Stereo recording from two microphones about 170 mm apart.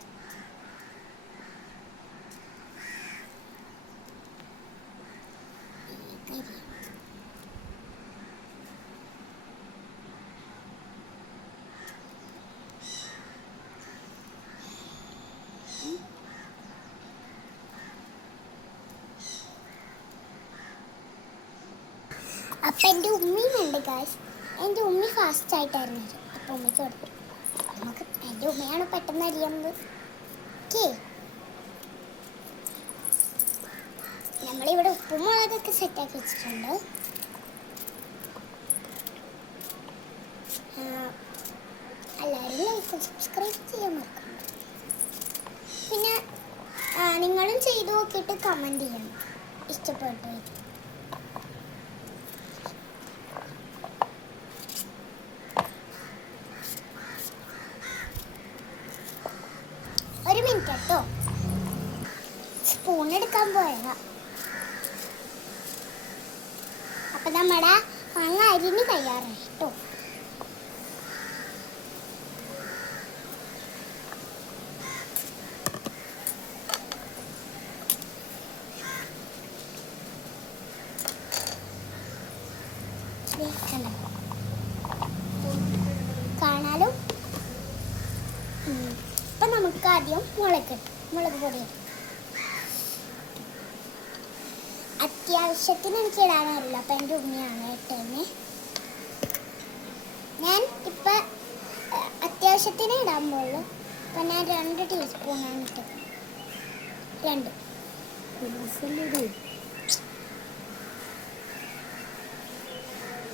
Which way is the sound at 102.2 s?
20° right (ahead or behind).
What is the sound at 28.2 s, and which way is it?
A child's voice, 25° right (ahead or behind).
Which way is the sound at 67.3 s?
25° right (ahead or behind).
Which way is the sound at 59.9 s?
25° right (ahead or behind).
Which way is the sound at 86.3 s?
20° right (ahead or behind).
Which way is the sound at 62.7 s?
25° right (ahead or behind).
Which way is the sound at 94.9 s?
25° right (ahead or behind).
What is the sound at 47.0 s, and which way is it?
A child's voice, 20° right (ahead or behind).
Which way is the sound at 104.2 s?
20° right (ahead or behind).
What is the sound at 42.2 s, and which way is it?
A child's voice, 20° right (ahead or behind).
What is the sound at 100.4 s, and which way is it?
A child's voice, 20° right (ahead or behind).